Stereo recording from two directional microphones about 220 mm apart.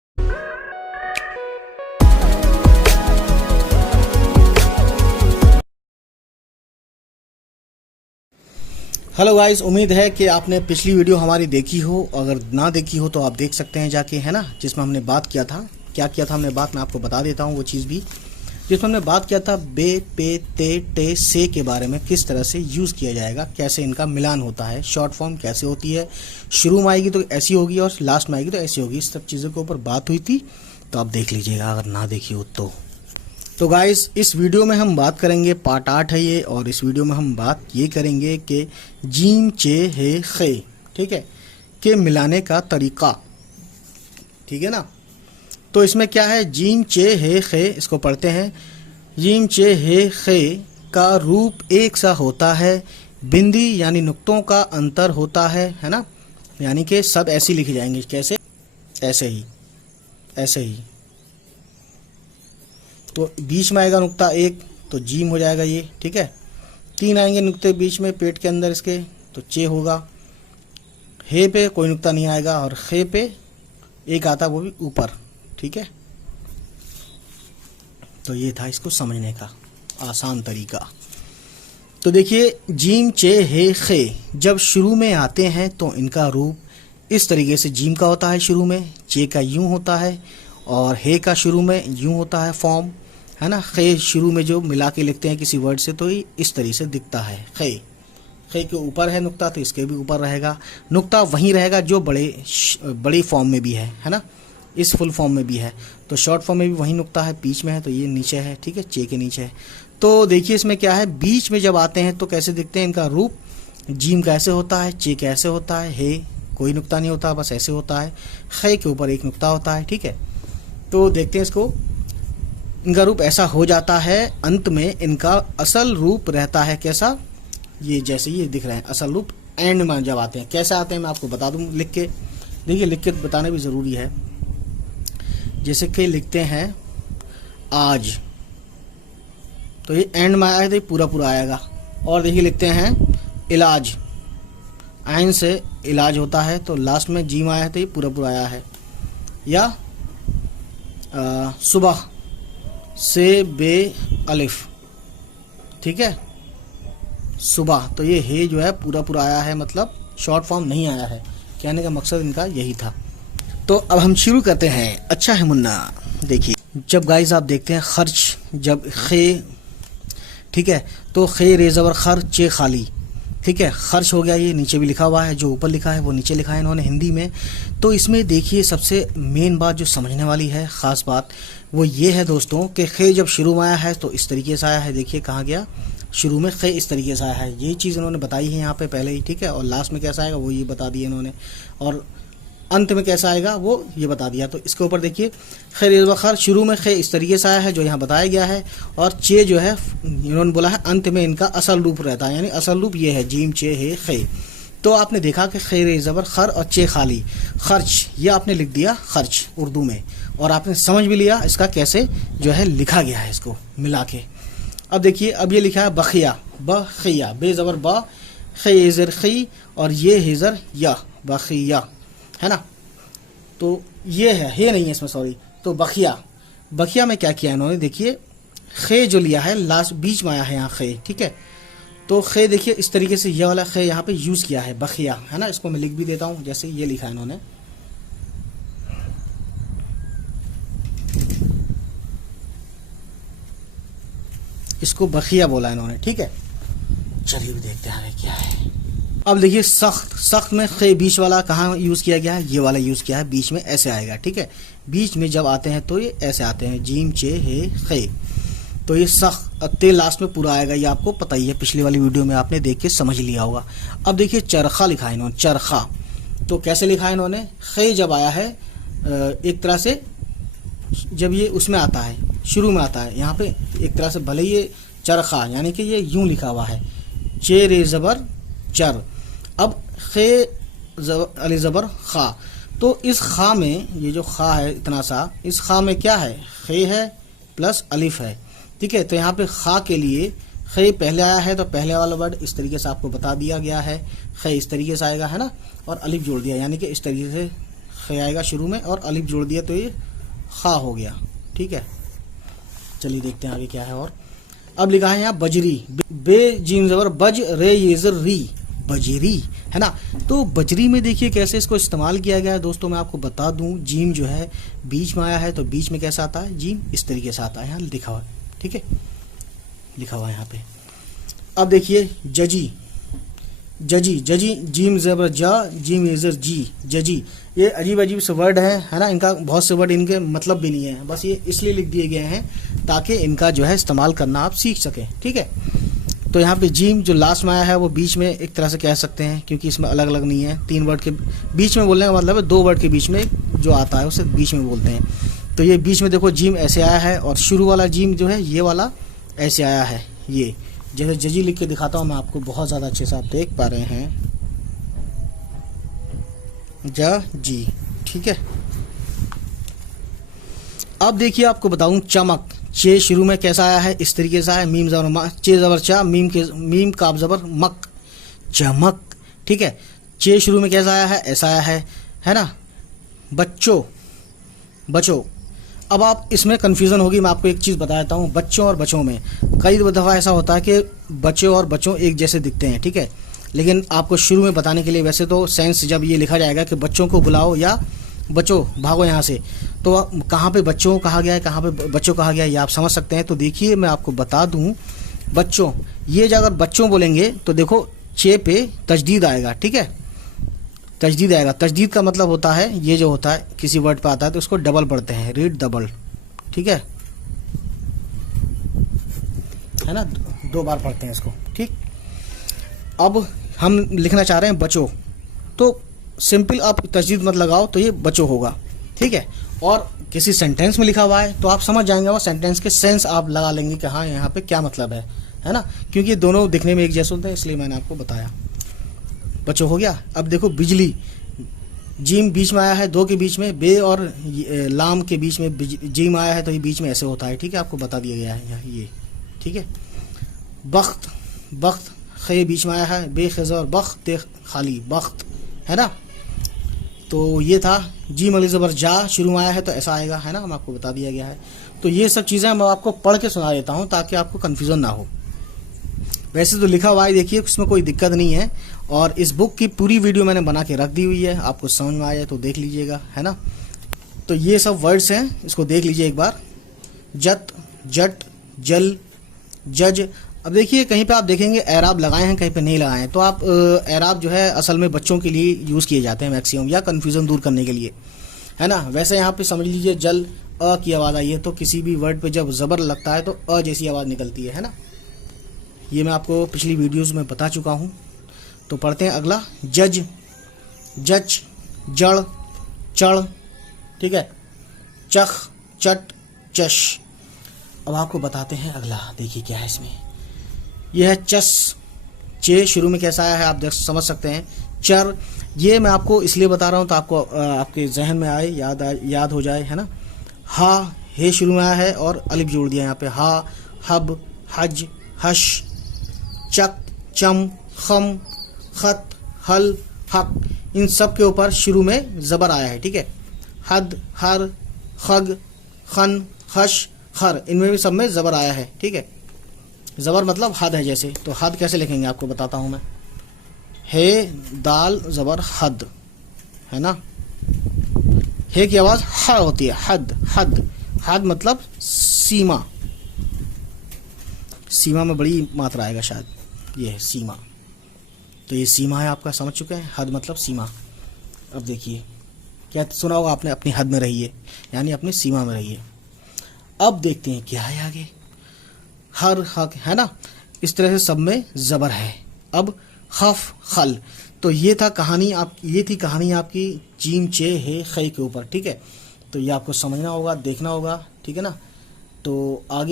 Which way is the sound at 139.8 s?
35° left (ahead or behind).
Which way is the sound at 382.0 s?
40° left (ahead or behind).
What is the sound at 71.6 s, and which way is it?
Speech, 30° left (ahead or behind).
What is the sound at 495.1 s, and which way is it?
Speech, 30° left (ahead or behind).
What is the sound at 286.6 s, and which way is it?
Speech, 30° left (ahead or behind).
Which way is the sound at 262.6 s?
40° left (ahead or behind).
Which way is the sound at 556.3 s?
25° left (ahead or behind).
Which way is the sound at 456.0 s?
40° left (ahead or behind).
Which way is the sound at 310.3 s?
40° left (ahead or behind).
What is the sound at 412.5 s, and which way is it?
Speech, 35° left (ahead or behind).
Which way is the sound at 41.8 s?
45° left (ahead or behind).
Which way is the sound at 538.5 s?
35° left (ahead or behind).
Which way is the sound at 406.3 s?
40° left (ahead or behind).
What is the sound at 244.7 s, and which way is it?
Speech, 40° left (ahead or behind).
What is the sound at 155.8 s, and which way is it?
Speech, 35° left (ahead or behind).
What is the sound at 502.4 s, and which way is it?
A woman's voice, 40° left (ahead or behind).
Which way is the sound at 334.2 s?
45° left (ahead or behind).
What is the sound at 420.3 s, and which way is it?
Speech, 45° left (ahead or behind).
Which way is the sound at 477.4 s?
40° left (ahead or behind).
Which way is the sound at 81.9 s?
40° left (ahead or behind).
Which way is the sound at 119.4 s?
40° left (ahead or behind).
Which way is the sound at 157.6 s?
35° left (ahead or behind).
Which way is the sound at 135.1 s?
40° left (ahead or behind).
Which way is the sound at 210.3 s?
35° left (ahead or behind).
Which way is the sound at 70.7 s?
30° left (ahead or behind).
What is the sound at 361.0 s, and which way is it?
A man's voice, 45° left (ahead or behind).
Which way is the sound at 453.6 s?
25° left (ahead or behind).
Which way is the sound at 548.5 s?
35° left (ahead or behind).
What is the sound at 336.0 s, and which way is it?
Speech, 40° left (ahead or behind).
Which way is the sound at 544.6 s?
35° left (ahead or behind).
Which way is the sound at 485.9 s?
35° left (ahead or behind).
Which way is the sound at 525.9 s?
35° left (ahead or behind).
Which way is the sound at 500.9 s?
40° left (ahead or behind).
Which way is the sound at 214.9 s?
40° left (ahead or behind).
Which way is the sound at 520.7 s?
35° left (ahead or behind).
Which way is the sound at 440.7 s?
40° left (ahead or behind).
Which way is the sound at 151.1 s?
35° left (ahead or behind).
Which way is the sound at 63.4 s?
30° left (ahead or behind).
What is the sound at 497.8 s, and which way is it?
Speech, 20° left (ahead or behind).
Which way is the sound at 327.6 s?
10° left (ahead or behind).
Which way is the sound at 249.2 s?
40° left (ahead or behind).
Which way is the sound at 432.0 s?
35° left (ahead or behind).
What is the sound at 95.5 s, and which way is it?
A man's voice, 40° left (ahead or behind).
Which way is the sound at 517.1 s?
35° left (ahead or behind).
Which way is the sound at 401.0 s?
40° left (ahead or behind).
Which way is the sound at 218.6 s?
35° left (ahead or behind).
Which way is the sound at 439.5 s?
35° left (ahead or behind).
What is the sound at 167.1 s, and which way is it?
Speech, 45° left (ahead or behind).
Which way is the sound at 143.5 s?
35° left (ahead or behind).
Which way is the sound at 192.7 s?
35° left (ahead or behind).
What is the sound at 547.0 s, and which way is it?
Speech, 20° left (ahead or behind).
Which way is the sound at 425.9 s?
40° left (ahead or behind).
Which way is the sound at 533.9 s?
35° left (ahead or behind).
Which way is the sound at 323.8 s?
30° left (ahead or behind).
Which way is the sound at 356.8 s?
35° left (ahead or behind).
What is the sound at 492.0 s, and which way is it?
Speech, 40° left (ahead or behind).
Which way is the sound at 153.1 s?
35° left (ahead or behind).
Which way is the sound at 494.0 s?
20° left (ahead or behind).